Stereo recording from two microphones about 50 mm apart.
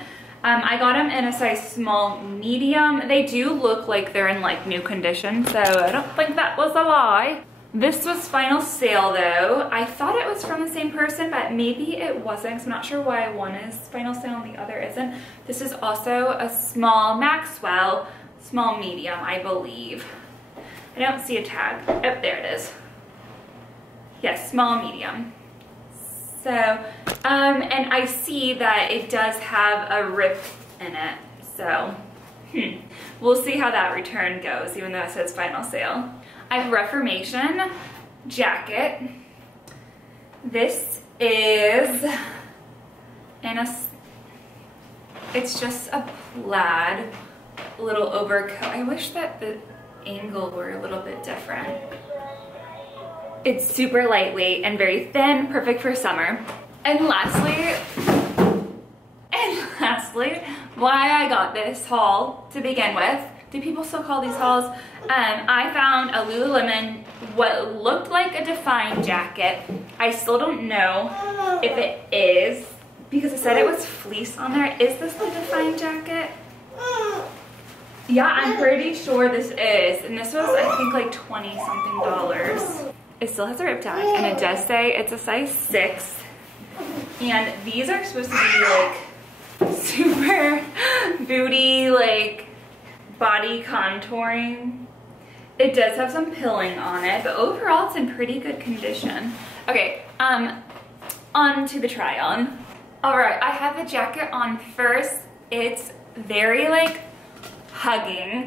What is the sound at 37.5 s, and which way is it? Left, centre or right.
A woman's voice, centre.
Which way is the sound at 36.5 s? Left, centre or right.
Centre.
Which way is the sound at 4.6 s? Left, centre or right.
Centre.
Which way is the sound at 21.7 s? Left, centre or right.
Centre.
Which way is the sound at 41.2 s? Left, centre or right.
Centre.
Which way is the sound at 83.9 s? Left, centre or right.
Centre.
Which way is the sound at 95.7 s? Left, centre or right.
Centre.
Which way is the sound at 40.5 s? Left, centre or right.
Centre.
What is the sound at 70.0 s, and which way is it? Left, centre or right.
A woman's voice, centre.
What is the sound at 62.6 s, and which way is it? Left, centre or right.
A woman's voice, centre.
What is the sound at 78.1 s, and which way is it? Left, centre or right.
A woman's voice, centre.